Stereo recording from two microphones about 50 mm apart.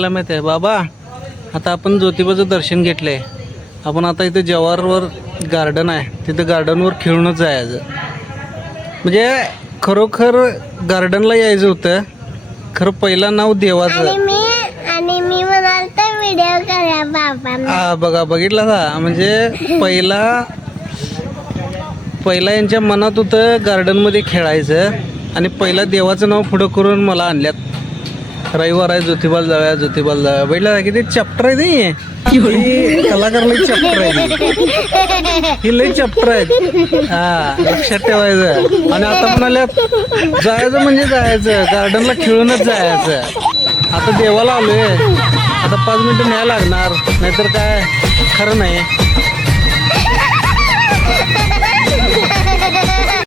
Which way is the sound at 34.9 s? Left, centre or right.
Left.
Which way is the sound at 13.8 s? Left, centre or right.
Left.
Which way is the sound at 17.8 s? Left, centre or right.
Centre.